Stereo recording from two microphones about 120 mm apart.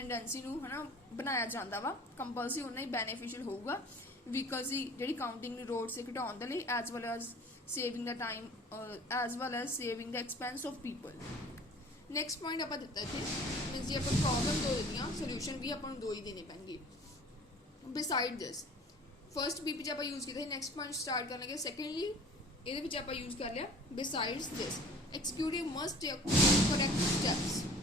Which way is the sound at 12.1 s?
25° left (ahead or behind).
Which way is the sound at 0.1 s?
20° left (ahead or behind).